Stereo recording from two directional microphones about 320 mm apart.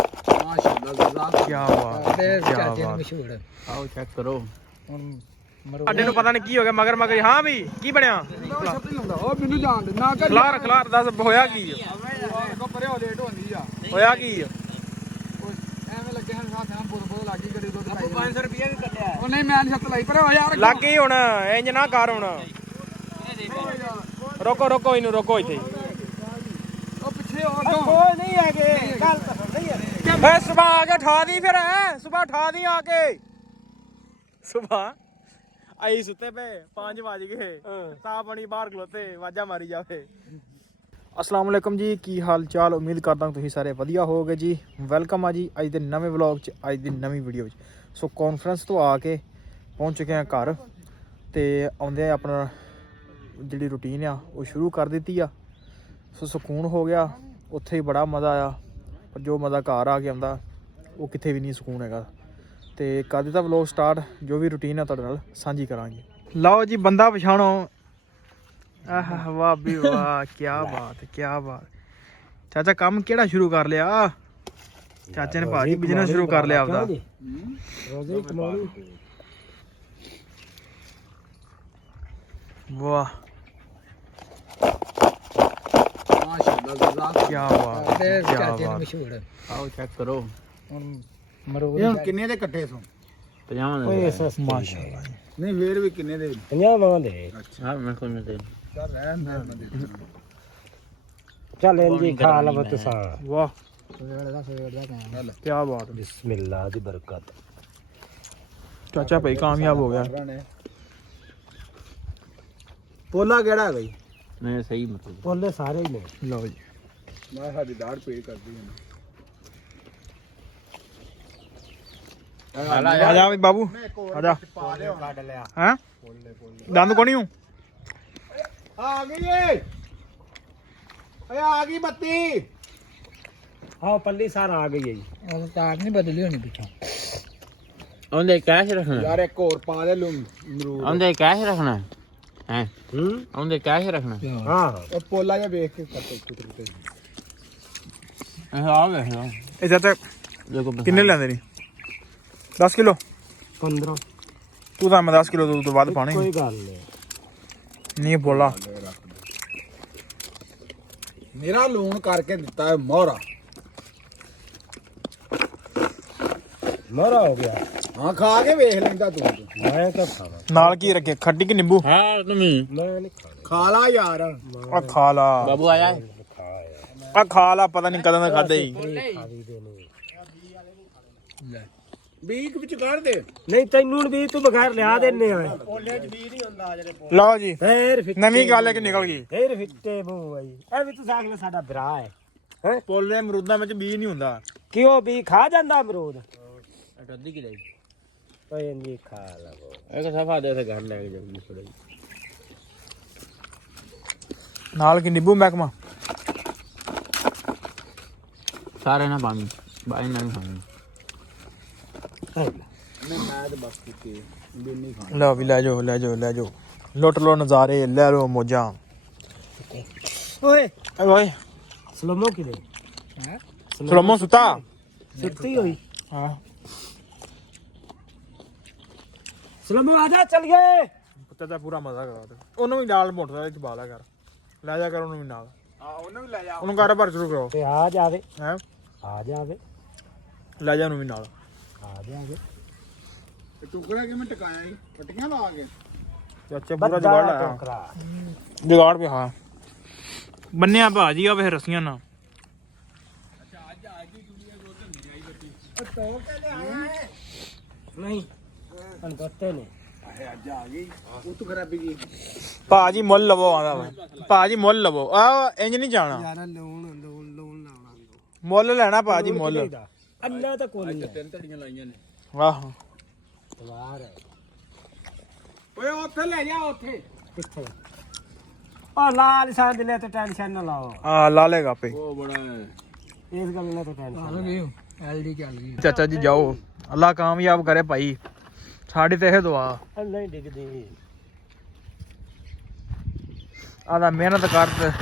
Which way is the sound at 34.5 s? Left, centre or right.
Centre.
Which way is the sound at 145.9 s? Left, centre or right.
Left.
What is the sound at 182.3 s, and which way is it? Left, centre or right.
A man's voice, right.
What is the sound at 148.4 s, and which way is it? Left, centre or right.
Speech, centre.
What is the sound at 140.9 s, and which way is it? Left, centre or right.
Speech, centre.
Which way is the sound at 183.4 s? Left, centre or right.
Centre.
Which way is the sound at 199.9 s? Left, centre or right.
Right.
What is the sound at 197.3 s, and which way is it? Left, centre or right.
Speech, right.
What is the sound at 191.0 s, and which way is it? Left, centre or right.
A man's voice, centre.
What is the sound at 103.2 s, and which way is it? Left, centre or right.
Speech, centre.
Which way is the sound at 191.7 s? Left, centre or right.
Centre.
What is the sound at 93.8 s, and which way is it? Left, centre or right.
Speech, left.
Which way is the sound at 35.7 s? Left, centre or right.
Left.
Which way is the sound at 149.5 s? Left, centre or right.
Centre.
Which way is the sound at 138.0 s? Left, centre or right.
Centre.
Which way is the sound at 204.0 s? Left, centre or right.
Centre.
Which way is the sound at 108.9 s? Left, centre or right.
Centre.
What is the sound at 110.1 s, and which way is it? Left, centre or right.
Speech, right.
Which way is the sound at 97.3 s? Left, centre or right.
Centre.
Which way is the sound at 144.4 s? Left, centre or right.
Centre.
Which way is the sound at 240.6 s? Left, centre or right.
Centre.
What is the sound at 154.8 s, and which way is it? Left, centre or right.
Speech, centre.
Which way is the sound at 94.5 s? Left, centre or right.
Centre.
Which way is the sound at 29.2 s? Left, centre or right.
Centre.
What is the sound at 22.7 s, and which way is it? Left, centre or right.
Vehicle, centre.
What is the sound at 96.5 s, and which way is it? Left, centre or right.
Speech, left.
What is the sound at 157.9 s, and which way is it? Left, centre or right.
Speech, centre.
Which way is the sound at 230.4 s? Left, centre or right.
Centre.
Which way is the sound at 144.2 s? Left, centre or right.
Left.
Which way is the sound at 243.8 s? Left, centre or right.
Left.